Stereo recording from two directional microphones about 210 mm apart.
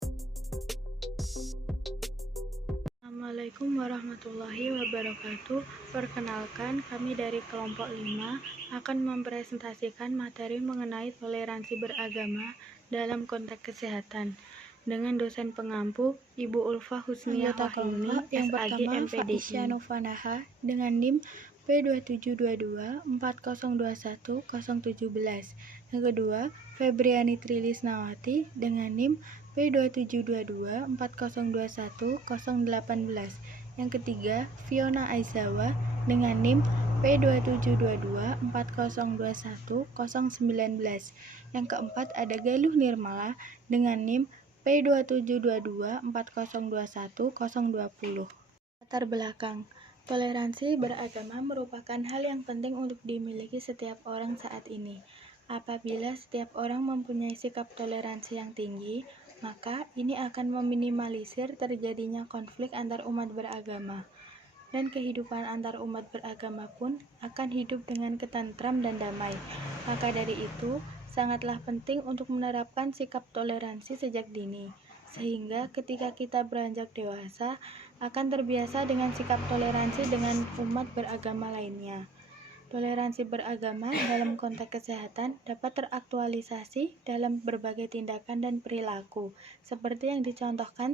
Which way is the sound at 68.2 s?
25° right (ahead or behind).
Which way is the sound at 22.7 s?
40° right (ahead or behind).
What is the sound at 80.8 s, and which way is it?
Speech, 30° right (ahead or behind).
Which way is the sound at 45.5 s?
40° right (ahead or behind).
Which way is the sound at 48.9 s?
20° right (ahead or behind).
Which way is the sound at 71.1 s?
25° right (ahead or behind).